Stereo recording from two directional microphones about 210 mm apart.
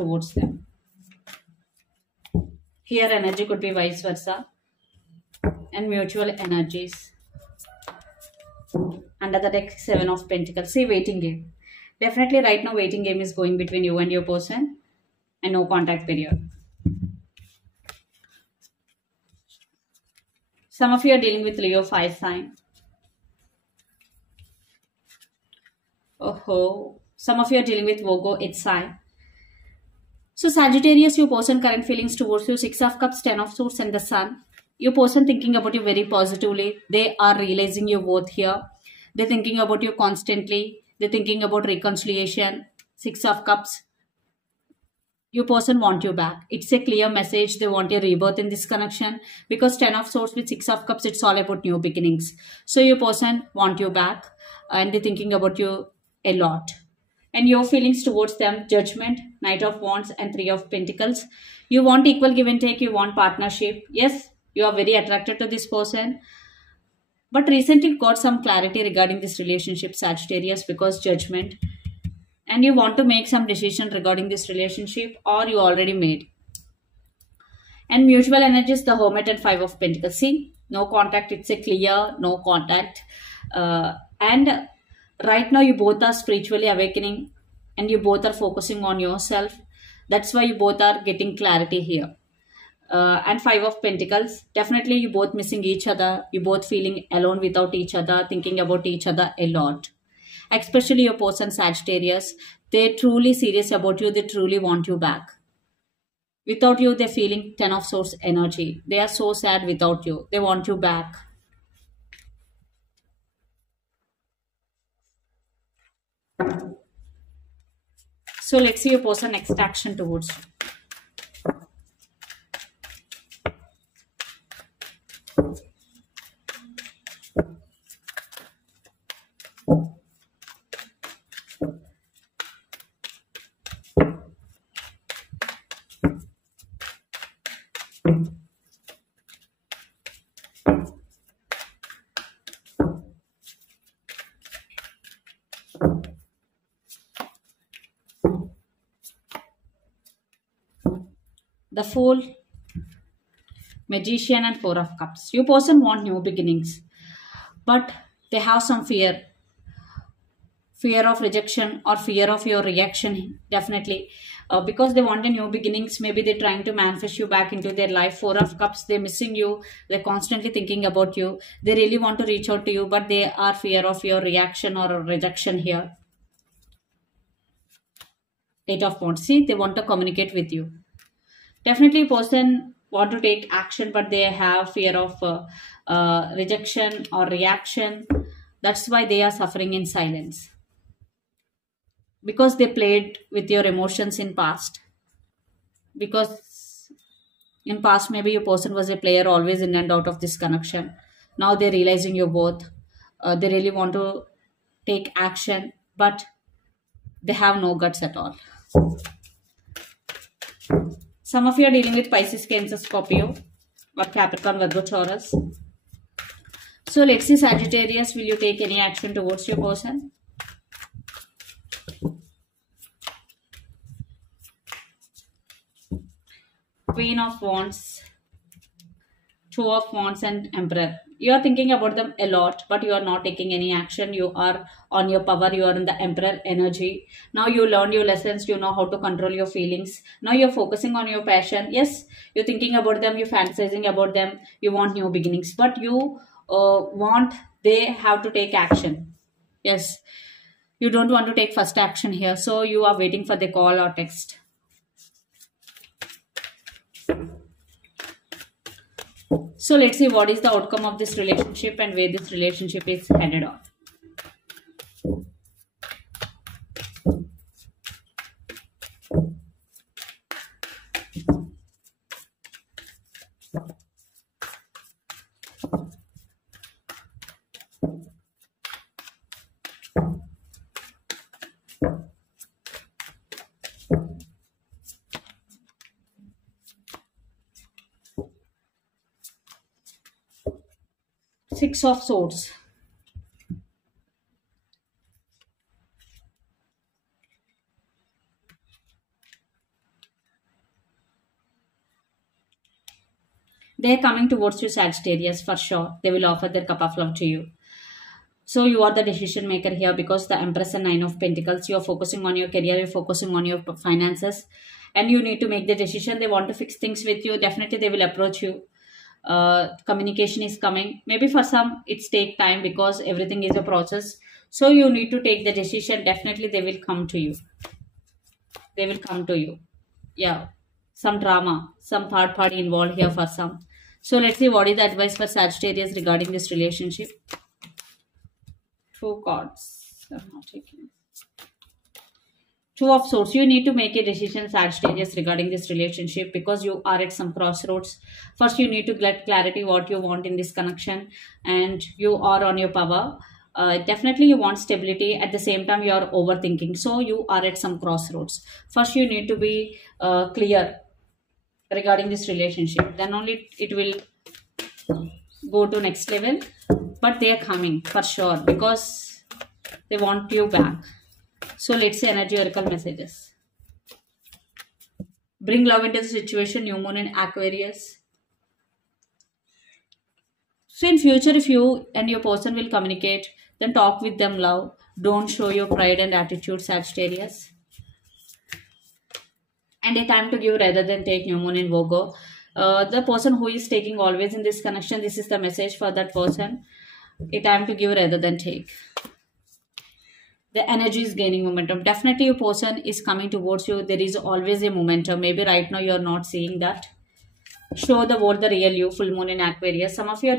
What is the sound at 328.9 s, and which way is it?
A woman's voice, 25° left (ahead or behind).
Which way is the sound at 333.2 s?
25° left (ahead or behind).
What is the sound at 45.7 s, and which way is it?
A woman's voice, 25° left (ahead or behind).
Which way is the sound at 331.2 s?
30° left (ahead or behind).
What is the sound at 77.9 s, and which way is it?
Speech, 25° left (ahead or behind).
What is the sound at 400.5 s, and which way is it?
A woman's voice, 25° left (ahead or behind).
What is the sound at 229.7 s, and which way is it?
A woman's voice, 25° left (ahead or behind).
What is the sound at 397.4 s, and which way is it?
A woman's voice, 25° left (ahead or behind).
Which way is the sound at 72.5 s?
30° left (ahead or behind).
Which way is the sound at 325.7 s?
20° left (ahead or behind).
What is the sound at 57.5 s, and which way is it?
A woman's voice, 25° left (ahead or behind).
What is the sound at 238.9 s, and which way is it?
A woman's voice, 25° left (ahead or behind).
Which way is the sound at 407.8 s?
25° left (ahead or behind).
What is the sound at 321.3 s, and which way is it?
A woman's voice, 30° left (ahead or behind).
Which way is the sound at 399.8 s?
10° left (ahead or behind).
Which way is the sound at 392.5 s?
25° left (ahead or behind).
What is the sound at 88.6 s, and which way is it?
Speech, 30° left (ahead or behind).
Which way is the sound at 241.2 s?
25° left (ahead or behind).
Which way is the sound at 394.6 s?
30° left (ahead or behind).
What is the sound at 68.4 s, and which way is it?
Speech, 25° left (ahead or behind).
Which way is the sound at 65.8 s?
25° left (ahead or behind).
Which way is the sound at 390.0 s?
30° left (ahead or behind).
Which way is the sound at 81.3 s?
25° left (ahead or behind).